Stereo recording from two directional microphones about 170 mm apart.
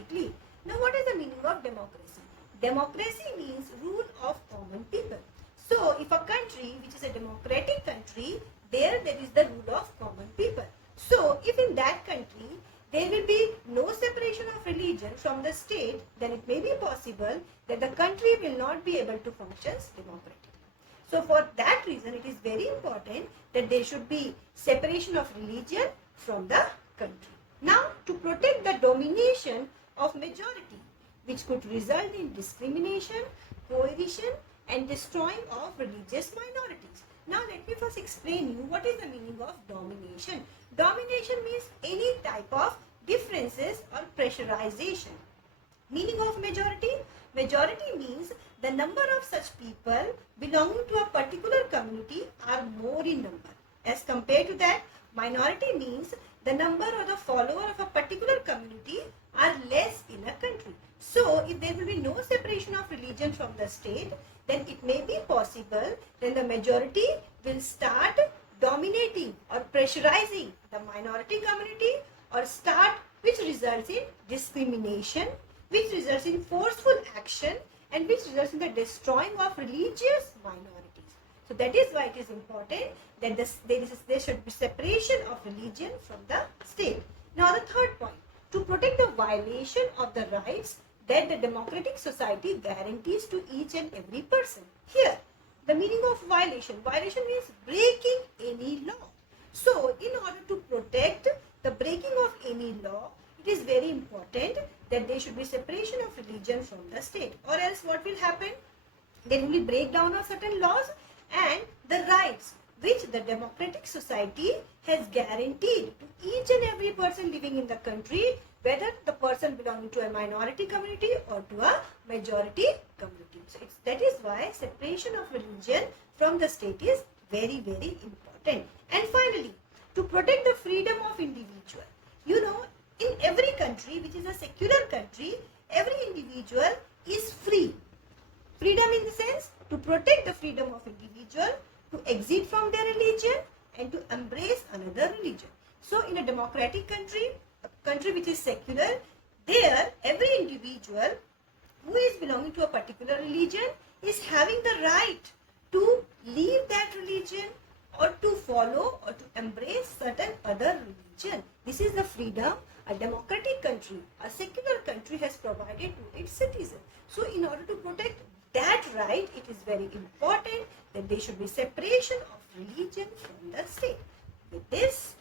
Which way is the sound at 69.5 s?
50° right (ahead or behind).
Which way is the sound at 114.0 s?
50° right (ahead or behind).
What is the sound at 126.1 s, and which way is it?
A woman's voice, 50° right (ahead or behind).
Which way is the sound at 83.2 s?
50° right (ahead or behind).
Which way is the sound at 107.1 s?
50° right (ahead or behind).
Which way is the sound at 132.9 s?
50° right (ahead or behind).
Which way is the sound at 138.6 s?
50° right (ahead or behind).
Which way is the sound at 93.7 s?
50° right (ahead or behind).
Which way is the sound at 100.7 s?
50° right (ahead or behind).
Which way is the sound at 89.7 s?
50° right (ahead or behind).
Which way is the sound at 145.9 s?
50° right (ahead or behind).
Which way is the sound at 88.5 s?
50° right (ahead or behind).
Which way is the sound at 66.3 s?
45° right (ahead or behind).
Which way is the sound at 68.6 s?
50° right (ahead or behind).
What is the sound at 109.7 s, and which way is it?
A woman's voice, 50° right (ahead or behind).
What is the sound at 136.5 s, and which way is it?
Speech, 45° right (ahead or behind).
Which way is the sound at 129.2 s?
55° right (ahead or behind).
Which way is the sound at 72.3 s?
50° right (ahead or behind).